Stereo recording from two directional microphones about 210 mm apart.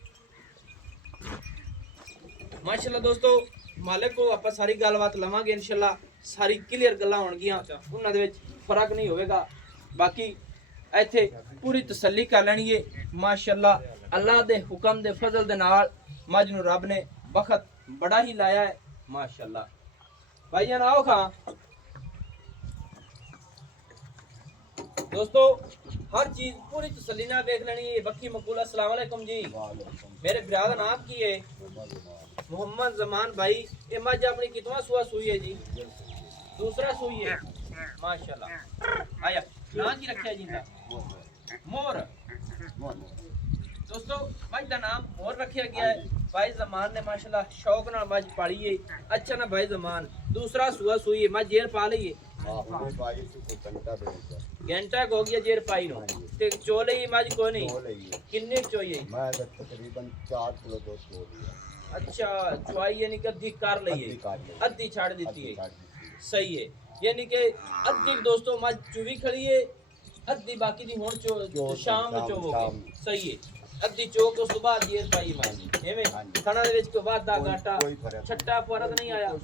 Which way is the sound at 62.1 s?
15° right (ahead or behind).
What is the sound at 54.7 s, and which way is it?
Speech, 5° right (ahead or behind).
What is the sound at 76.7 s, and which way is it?
A man's voice, 15° right (ahead or behind).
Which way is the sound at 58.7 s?
10° right (ahead or behind).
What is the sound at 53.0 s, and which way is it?
Speech, 15° right (ahead or behind).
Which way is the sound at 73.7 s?
20° right (ahead or behind).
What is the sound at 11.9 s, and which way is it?
A man's voice, 50° right (ahead or behind).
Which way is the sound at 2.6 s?
35° right (ahead or behind).